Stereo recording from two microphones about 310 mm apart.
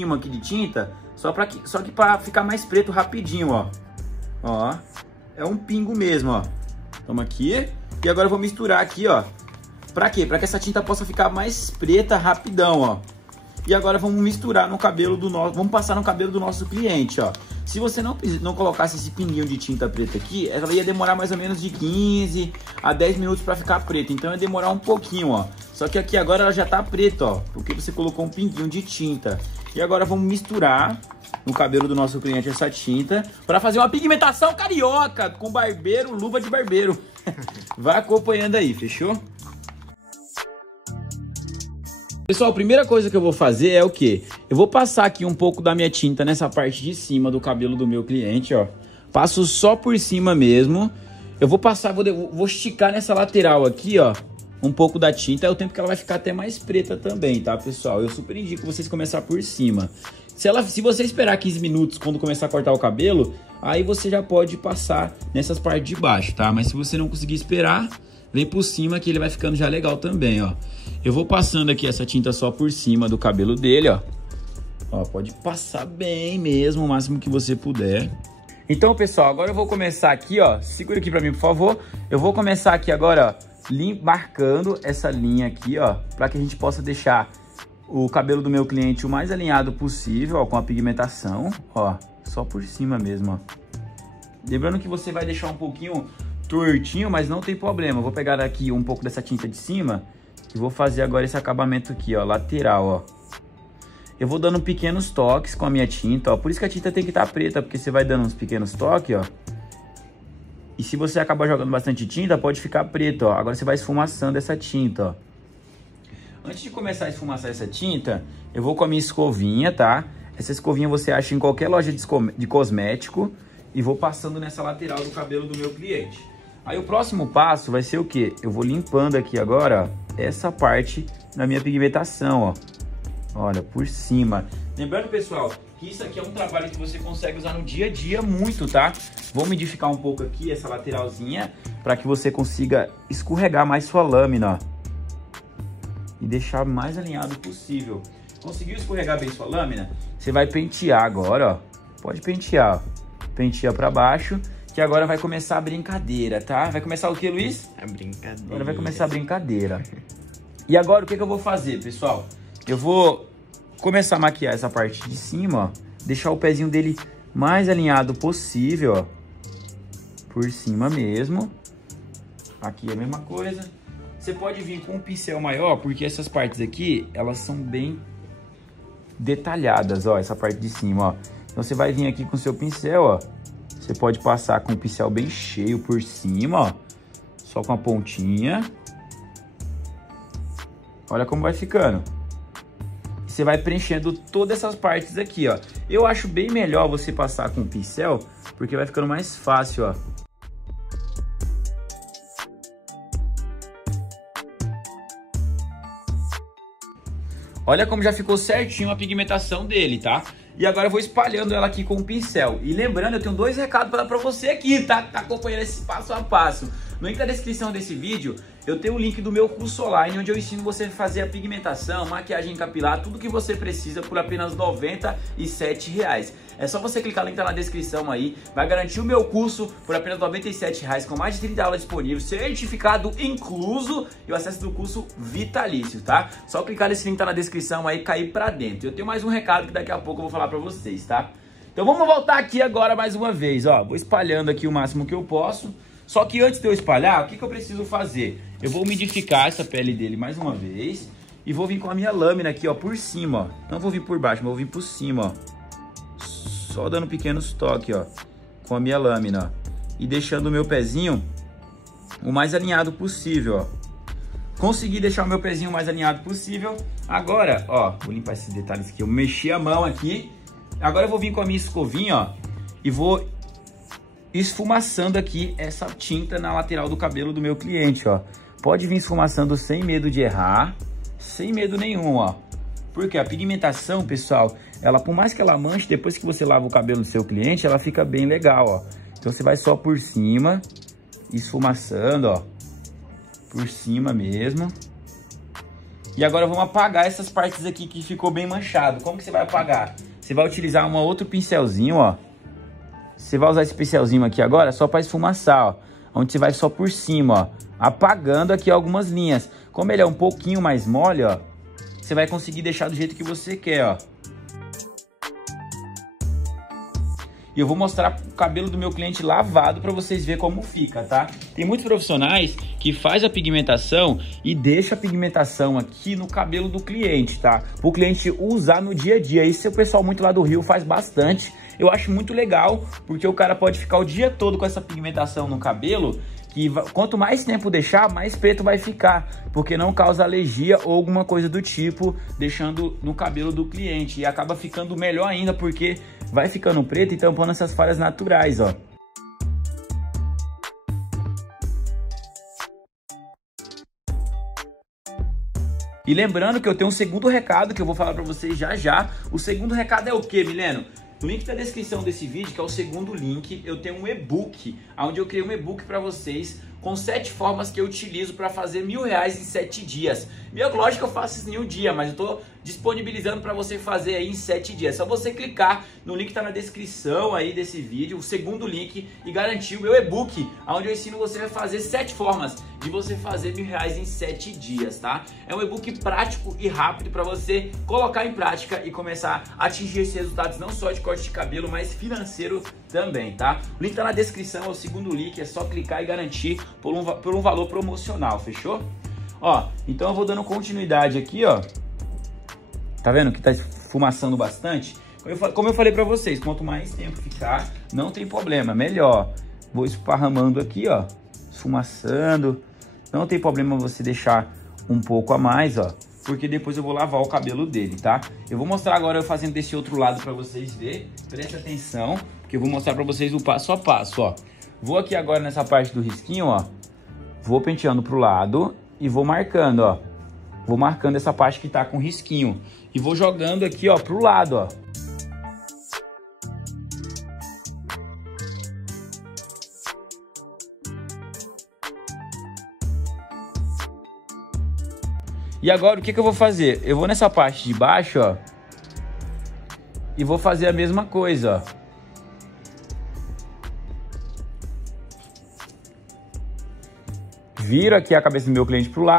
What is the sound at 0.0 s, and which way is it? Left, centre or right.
Speech, centre.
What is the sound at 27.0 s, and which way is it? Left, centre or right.
Speech, centre.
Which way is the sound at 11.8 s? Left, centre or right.
Centre.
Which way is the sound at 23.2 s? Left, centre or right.
Centre.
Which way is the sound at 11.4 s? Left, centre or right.
Centre.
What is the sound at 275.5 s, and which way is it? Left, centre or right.
Speech, centre.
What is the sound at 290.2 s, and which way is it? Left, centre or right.
Speech, centre.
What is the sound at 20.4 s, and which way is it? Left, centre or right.
Speech, centre.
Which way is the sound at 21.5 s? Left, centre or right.
Centre.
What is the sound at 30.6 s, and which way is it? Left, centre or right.
Speech, left.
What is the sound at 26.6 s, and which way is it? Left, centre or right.
Speech, centre.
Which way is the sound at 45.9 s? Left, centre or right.
Centre.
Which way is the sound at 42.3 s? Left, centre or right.
Centre.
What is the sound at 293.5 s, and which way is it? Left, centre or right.
Speech, centre.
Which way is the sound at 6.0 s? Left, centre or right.
Centre.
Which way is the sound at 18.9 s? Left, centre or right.
Centre.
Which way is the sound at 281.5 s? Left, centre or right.
Centre.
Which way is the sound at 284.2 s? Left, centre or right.
Right.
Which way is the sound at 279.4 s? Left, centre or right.
Centre.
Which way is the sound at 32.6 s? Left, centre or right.
Left.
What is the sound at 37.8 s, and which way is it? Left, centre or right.
Speech, centre.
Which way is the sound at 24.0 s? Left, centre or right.
Centre.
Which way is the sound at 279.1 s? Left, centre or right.
Right.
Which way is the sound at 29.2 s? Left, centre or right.
Left.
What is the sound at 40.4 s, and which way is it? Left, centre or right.
Music, centre.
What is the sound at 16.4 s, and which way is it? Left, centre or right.
Speech, centre.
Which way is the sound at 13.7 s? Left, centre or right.
Centre.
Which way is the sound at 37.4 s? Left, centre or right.
Centre.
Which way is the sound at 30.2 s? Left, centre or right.
Centre.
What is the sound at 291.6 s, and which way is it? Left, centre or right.
Speech, centre.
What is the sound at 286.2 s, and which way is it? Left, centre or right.
Speech, right.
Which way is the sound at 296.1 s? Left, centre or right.
Centre.